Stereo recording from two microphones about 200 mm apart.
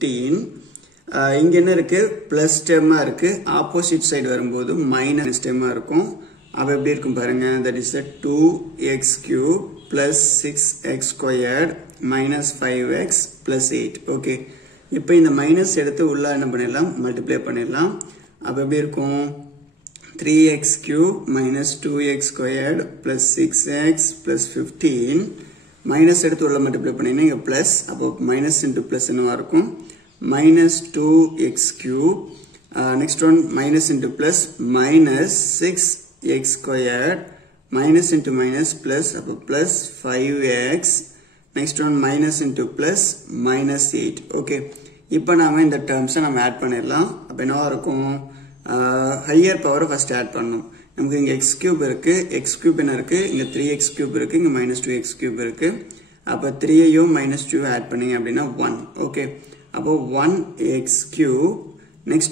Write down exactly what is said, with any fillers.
fifteen. இங்க என்ன இருக்கு பிளஸ் டெர்மா இருக்கு ஆப்போசிட் சைடு வரும்போது மைனஸ் டெர்மா இருக்கும் அப்ப எப்படி இருக்கும் பாருங்க that is the two x cubed plus six x squared minus five x plus eight okay இப்போ இந்த மைனஸ் எடுத்து உள்ள என்ன பண்ணிடலாம் மல்டிப்ளை பண்ணிடலாம் அப்ப எப்படி இருக்கும் three x cubed minus two x squared plus six x plus fifteen minus எடுத்து உள்ள மல்டிப்ளை பண்ணினா இங்க பிளஸ் அப்ப minus into plus என்னவா இருக்கும் minus two x cubed uh, next one minus into plus minus six x squared minus into minus plus அப்ப plus five x next one minus into plus minus eight okay இப்போ நாம இந்த terms நாம add பண்ணிரலாம் அப்ப என்னவா இருக்கும் higher power first add பண்ணனும் நமக்கு இங்க x cube இருக்கு x cube என்ன இருக்கு இங்க three x cube இருக்கு இங்க minus two x cube இருக்கு அப்ப three ஐயும் minus two ஆட் பண்ணீங்க அப்படினா one okay அப்போ one x cube next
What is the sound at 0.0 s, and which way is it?
A man's voice, 65° right (ahead or behind).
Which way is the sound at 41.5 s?
60° right (ahead or behind).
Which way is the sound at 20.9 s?
65° right (ahead or behind).